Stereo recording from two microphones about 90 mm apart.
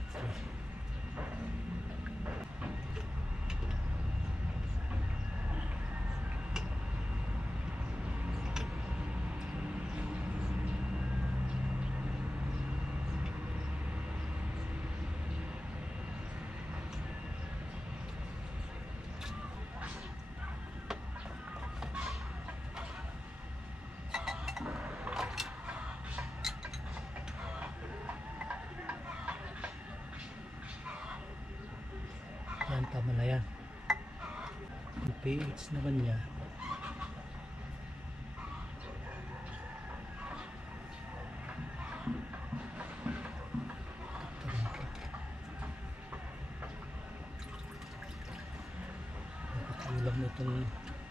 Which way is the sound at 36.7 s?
10° right (ahead or behind).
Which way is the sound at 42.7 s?
15° right (ahead or behind).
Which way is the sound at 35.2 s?
10° right (ahead or behind).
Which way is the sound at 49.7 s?
5° right (ahead or behind).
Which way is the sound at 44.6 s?
Centre (ahead or behind).